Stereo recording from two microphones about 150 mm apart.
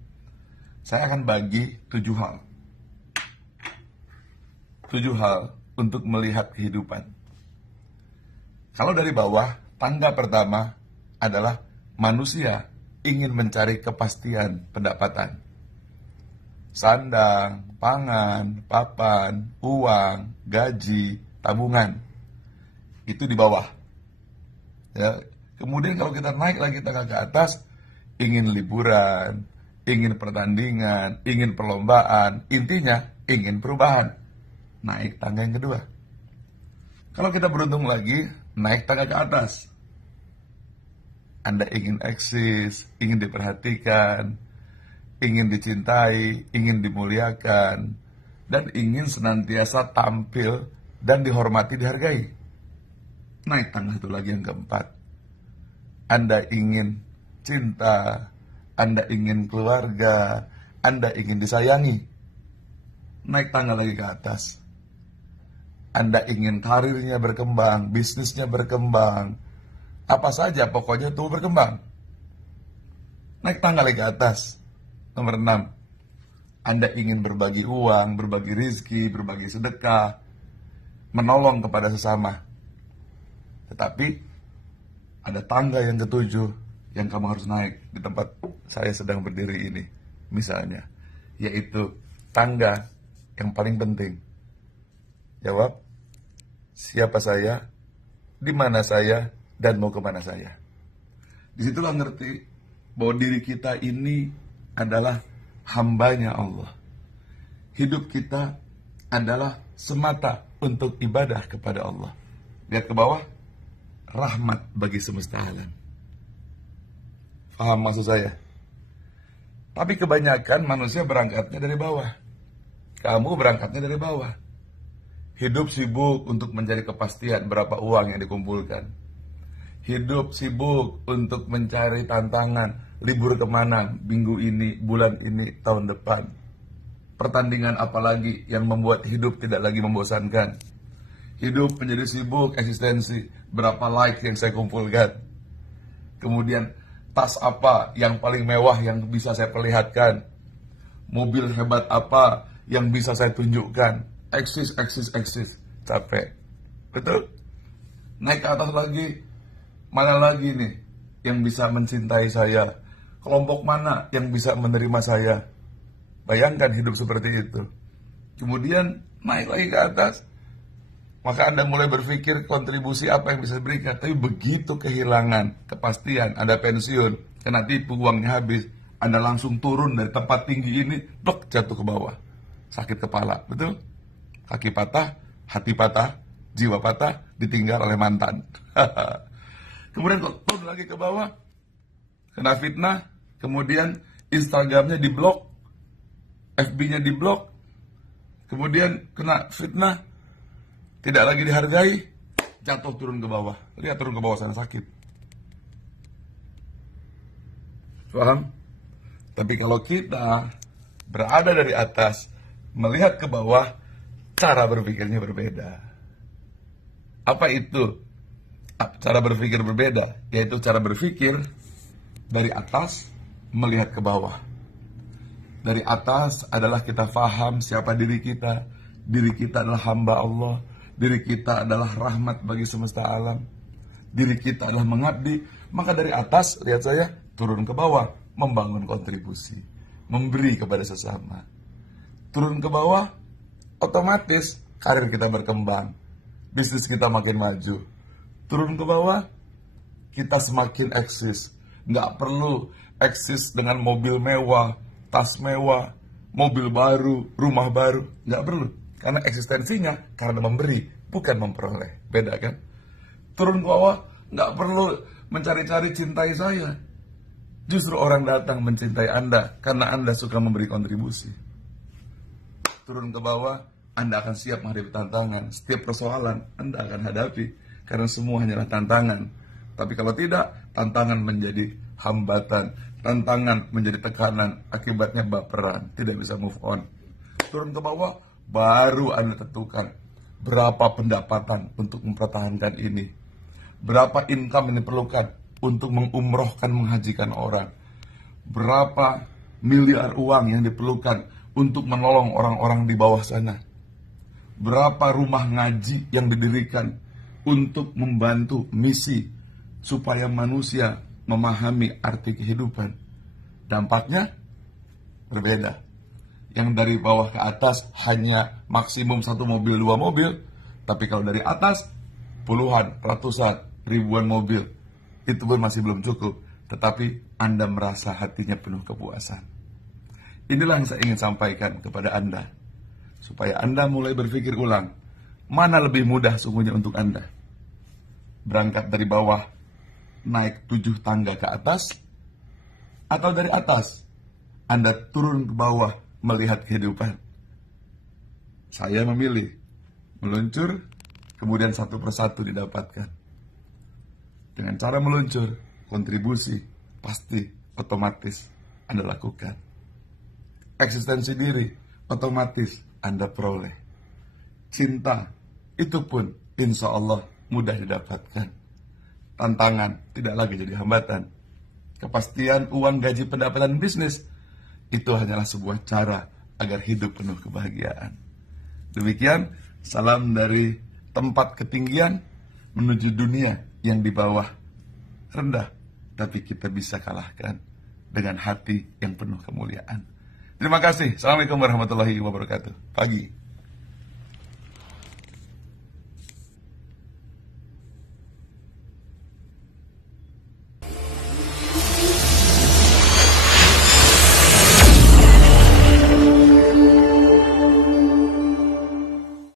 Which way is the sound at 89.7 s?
10° right (ahead or behind).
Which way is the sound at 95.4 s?
15° right (ahead or behind).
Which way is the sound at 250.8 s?
25° right (ahead or behind).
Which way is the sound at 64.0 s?
25° right (ahead or behind).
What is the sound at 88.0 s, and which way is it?
A man's voice, 15° right (ahead or behind).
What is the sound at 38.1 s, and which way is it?
A man's voice, 20° right (ahead or behind).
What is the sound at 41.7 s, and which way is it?
Speech, 10° right (ahead or behind).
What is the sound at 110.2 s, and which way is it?
A man's voice, 15° right (ahead or behind).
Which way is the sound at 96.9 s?
10° right (ahead or behind).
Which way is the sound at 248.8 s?
15° right (ahead or behind).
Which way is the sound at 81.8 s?
25° right (ahead or behind).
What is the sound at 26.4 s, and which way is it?
A man's voice, 25° right (ahead or behind).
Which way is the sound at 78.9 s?
20° right (ahead or behind).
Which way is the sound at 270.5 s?
10° right (ahead or behind).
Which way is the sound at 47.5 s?
30° right (ahead or behind).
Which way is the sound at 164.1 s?
20° right (ahead or behind).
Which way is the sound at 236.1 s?
15° right (ahead or behind).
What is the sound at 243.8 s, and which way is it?
Speech, 20° right (ahead or behind).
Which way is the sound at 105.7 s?
25° right (ahead or behind).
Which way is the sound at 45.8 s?
15° right (ahead or behind).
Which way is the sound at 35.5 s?
20° right (ahead or behind).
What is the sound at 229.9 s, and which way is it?
A man's voice, 10° right (ahead or behind).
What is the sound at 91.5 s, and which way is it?
A man's voice, 10° right (ahead or behind).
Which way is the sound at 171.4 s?
30° right (ahead or behind).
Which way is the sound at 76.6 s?
25° right (ahead or behind).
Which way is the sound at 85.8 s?
20° right (ahead or behind).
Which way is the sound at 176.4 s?
30° right (ahead or behind).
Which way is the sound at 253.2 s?
20° right (ahead or behind).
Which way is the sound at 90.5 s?
15° right (ahead or behind).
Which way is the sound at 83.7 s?
20° right (ahead or behind).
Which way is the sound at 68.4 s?
20° right (ahead or behind).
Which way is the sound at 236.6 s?
25° right (ahead or behind).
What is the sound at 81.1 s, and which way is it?
A man's voice, 15° right (ahead or behind).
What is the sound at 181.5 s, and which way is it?
Speech, 25° right (ahead or behind).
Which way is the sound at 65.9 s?
20° right (ahead or behind).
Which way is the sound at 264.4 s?
20° right (ahead or behind).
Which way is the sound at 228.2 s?
15° right (ahead or behind).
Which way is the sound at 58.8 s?
15° right (ahead or behind).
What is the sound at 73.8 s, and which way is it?
A man's voice, 20° right (ahead or behind).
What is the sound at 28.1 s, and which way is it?
Speech, 15° right (ahead or behind).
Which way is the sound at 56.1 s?
15° right (ahead or behind).